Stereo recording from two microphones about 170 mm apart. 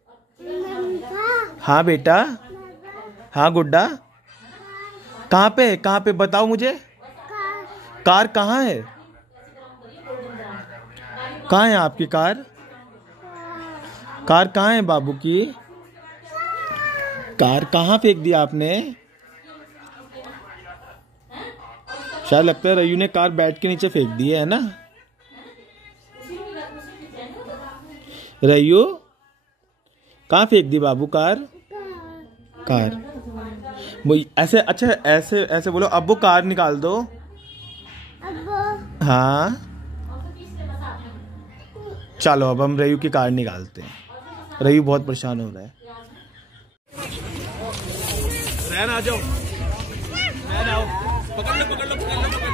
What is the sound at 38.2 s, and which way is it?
Female singing, 5° right (ahead or behind).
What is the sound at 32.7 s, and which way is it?
Speech, 50° right (ahead or behind).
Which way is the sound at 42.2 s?
15° right (ahead or behind).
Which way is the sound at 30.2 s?
40° right (ahead or behind).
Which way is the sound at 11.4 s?
25° right (ahead or behind).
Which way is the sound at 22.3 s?
45° right (ahead or behind).